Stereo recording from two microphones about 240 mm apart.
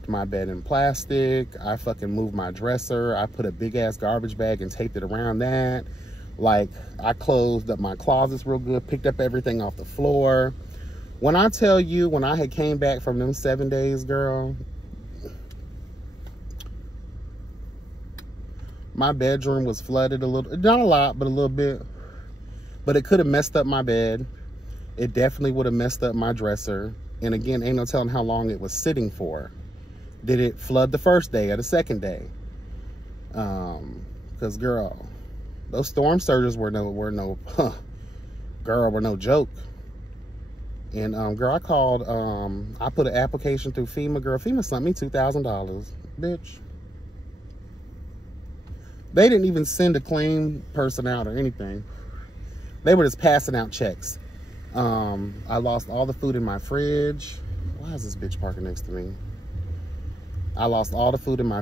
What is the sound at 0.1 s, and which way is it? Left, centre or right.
Speech, centre.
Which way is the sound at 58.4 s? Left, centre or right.
Centre.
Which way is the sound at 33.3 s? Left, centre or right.
Centre.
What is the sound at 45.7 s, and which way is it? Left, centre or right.
Speech, centre.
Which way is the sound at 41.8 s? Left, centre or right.
Centre.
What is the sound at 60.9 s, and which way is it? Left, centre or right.
Speech, left.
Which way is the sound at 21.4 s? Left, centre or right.
Centre.